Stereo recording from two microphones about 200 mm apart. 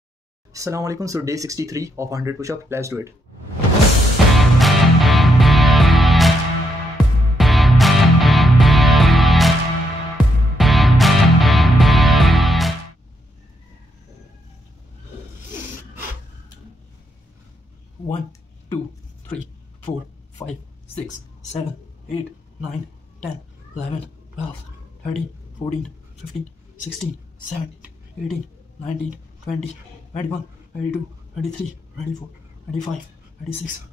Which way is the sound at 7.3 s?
Centre (ahead or behind).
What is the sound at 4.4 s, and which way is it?
Music, centre (ahead or behind).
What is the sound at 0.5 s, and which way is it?
Speech, 15° right (ahead or behind).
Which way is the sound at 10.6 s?
Centre (ahead or behind).